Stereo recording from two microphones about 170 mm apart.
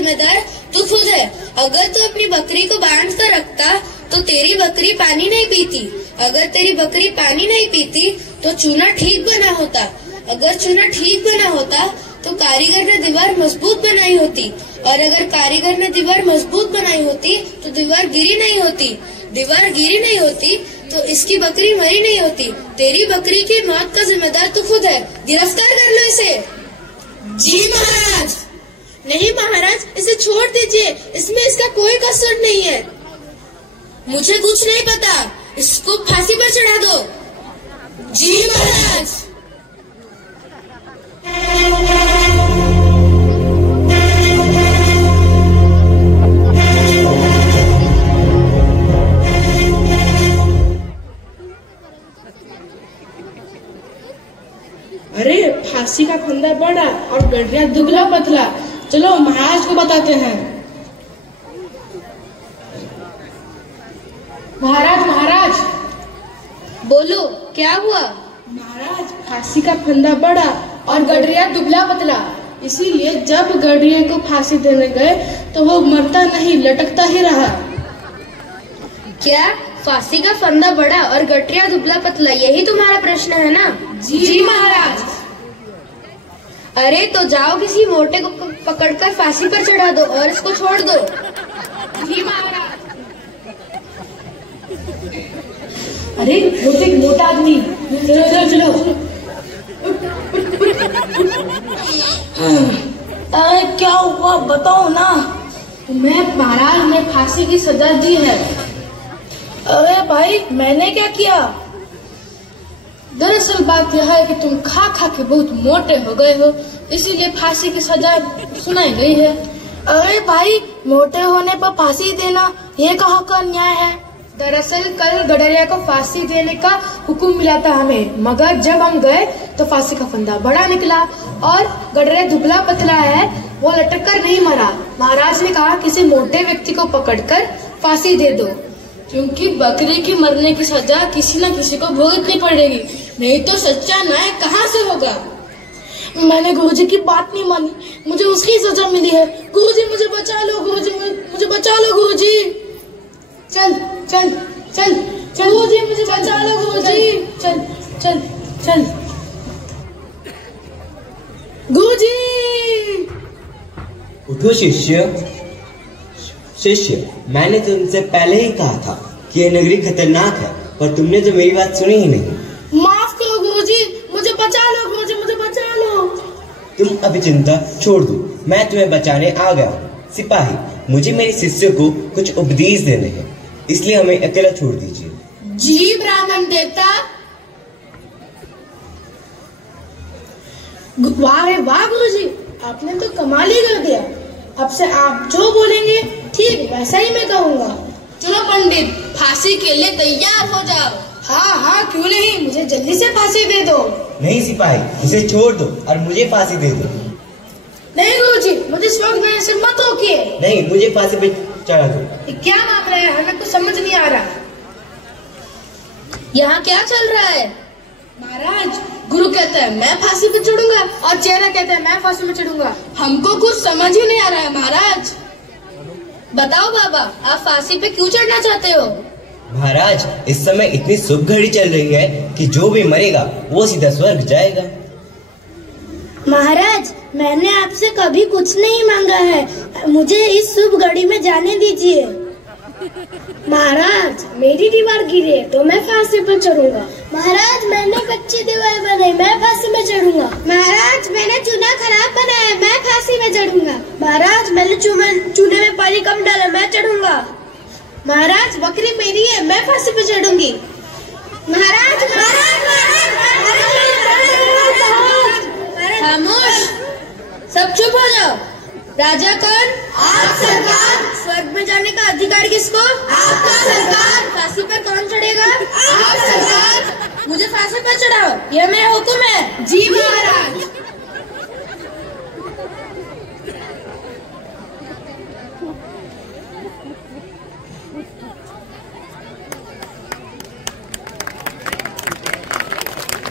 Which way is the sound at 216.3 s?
35° left (ahead or behind).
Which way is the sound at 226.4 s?
35° left (ahead or behind).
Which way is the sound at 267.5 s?
35° left (ahead or behind).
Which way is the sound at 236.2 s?
40° left (ahead or behind).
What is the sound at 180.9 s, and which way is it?
A woman's voice, 35° left (ahead or behind).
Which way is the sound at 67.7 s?
35° left (ahead or behind).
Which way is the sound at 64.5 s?
35° left (ahead or behind).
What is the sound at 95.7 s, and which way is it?
A woman's voice, 30° left (ahead or behind).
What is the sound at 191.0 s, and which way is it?
A woman's voice, 35° left (ahead or behind).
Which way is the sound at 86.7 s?
35° left (ahead or behind).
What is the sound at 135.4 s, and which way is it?
A woman's voice, 30° left (ahead or behind).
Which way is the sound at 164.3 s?
35° left (ahead or behind).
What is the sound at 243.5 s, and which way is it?
A woman's voice, 35° left (ahead or behind).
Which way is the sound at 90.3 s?
30° left (ahead or behind).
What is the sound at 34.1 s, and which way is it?
A woman's voice, 35° left (ahead or behind).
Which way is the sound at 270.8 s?
35° left (ahead or behind).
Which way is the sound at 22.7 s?
35° left (ahead or behind).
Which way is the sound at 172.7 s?
35° left (ahead or behind).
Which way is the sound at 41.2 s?
35° left (ahead or behind).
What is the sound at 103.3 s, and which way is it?
A woman's voice, 35° left (ahead or behind).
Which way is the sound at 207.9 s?
35° left (ahead or behind).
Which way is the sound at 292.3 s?
60° right (ahead or behind).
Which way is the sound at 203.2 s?
40° left (ahead or behind).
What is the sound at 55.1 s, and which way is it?
A woman's voice, 35° left (ahead or behind).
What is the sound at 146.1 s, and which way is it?
A woman's voice, 35° left (ahead or behind).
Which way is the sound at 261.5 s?
35° left (ahead or behind).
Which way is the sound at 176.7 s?
35° left (ahead or behind).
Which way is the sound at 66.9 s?
35° left (ahead or behind).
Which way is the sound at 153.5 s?
35° left (ahead or behind).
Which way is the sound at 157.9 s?
35° left (ahead or behind).